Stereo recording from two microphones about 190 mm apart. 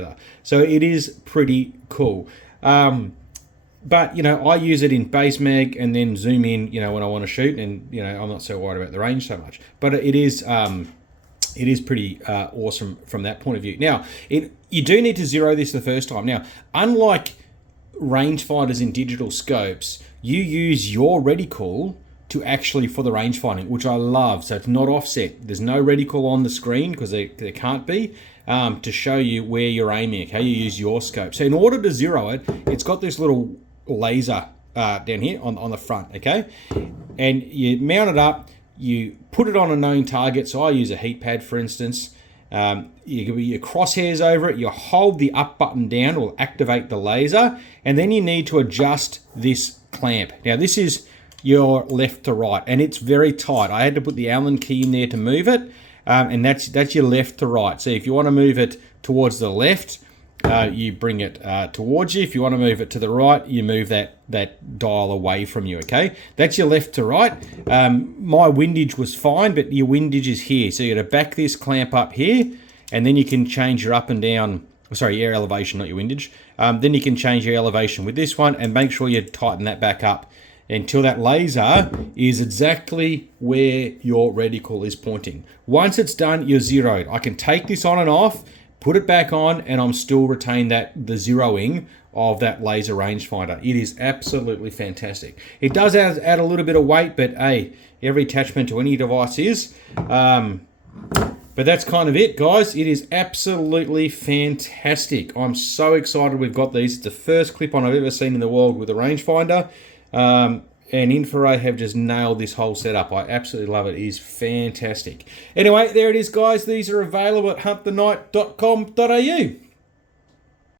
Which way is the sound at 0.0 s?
45° right (ahead or behind).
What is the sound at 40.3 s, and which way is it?
Speech, 40° right (ahead or behind).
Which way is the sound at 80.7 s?
40° right (ahead or behind).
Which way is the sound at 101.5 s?
45° right (ahead or behind).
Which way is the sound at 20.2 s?
45° right (ahead or behind).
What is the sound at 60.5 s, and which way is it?
Speech, 40° right (ahead or behind).